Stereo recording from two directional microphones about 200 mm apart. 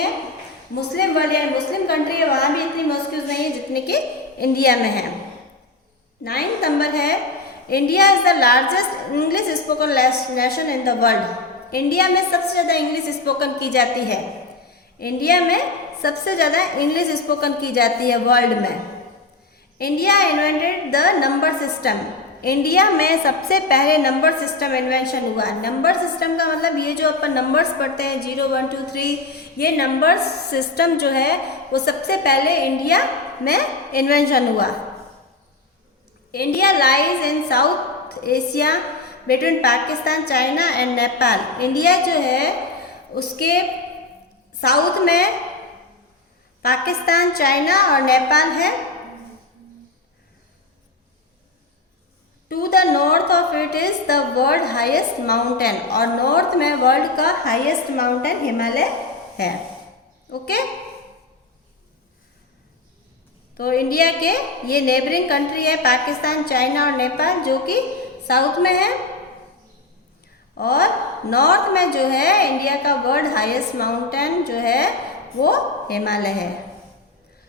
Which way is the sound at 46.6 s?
50° left (ahead or behind).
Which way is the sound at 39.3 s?
50° left (ahead or behind).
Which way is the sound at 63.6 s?
45° left (ahead or behind).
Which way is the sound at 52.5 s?
50° left (ahead or behind).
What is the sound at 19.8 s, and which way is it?
A woman's voice, 50° left (ahead or behind).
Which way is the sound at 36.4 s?
50° left (ahead or behind).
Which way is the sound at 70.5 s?
50° left (ahead or behind).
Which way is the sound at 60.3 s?
55° left (ahead or behind).